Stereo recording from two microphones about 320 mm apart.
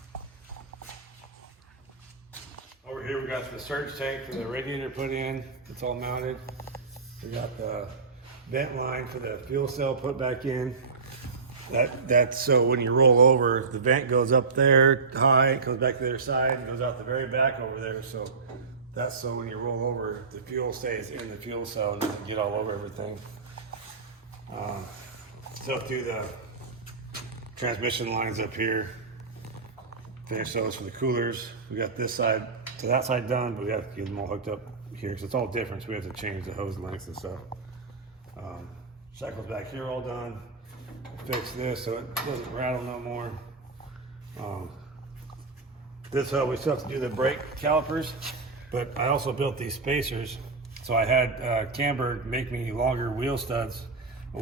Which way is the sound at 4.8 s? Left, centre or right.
Right.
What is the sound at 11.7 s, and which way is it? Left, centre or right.
A man's voice, right.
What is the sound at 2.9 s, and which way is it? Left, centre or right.
A man's voice, centre.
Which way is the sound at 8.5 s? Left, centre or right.
Right.